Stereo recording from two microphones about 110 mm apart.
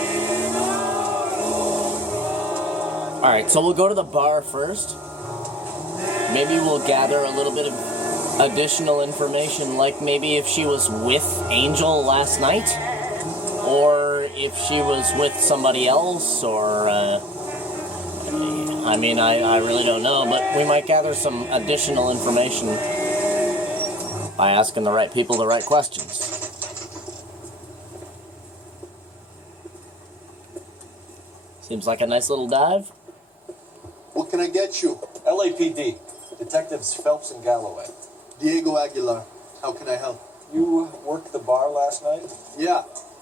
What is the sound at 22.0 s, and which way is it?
Speech, 70° right (ahead or behind).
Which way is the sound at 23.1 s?
15° right (ahead or behind).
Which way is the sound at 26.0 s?
15° right (ahead or behind).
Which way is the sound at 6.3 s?
60° right (ahead or behind).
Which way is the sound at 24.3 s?
60° right (ahead or behind).